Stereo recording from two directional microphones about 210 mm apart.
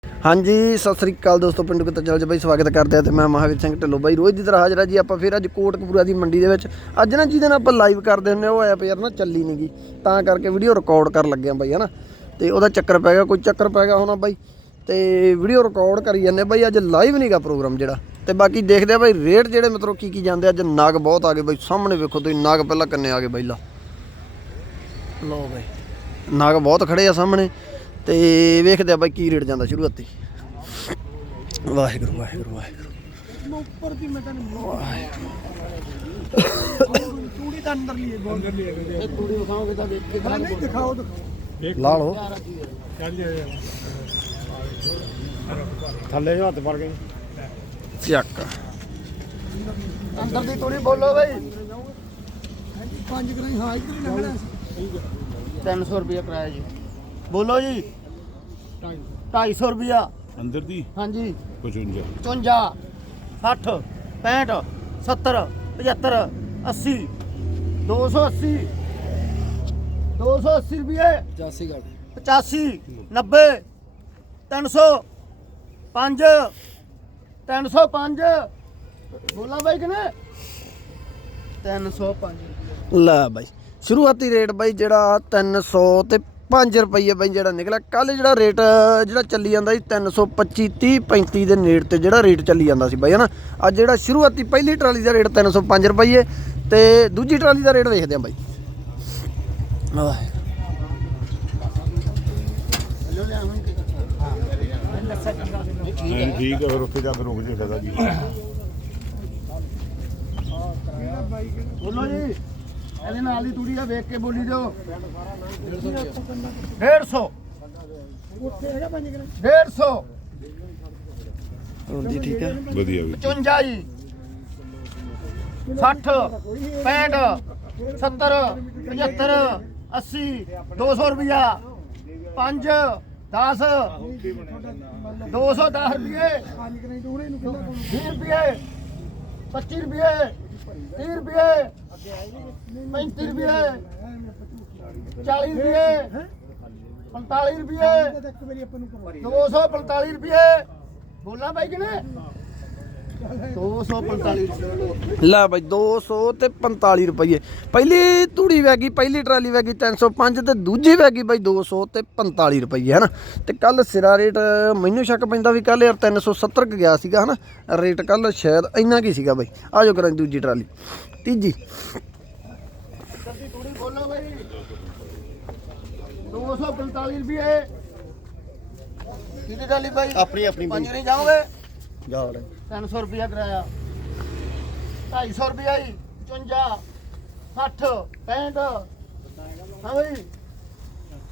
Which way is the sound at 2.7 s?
15° left (ahead or behind).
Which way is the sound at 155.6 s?
20° left (ahead or behind).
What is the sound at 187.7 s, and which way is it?
Speech, 15° right (ahead or behind).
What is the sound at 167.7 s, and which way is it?
Speech, centre (ahead or behind).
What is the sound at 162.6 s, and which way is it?
Speech, 5° left (ahead or behind).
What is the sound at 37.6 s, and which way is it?
Speech, centre (ahead or behind).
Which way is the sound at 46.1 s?
45° left (ahead or behind).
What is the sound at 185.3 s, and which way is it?
Speech, 15° right (ahead or behind).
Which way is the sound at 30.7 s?
Centre (ahead or behind).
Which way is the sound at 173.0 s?
10° right (ahead or behind).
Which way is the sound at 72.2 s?
15° right (ahead or behind).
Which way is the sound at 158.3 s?
20° left (ahead or behind).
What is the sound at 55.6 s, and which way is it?
A man's voice, 5° right (ahead or behind).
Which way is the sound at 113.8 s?
15° right (ahead or behind).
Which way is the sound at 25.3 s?
10° right (ahead or behind).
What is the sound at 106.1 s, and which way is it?
Speech, 45° left (ahead or behind).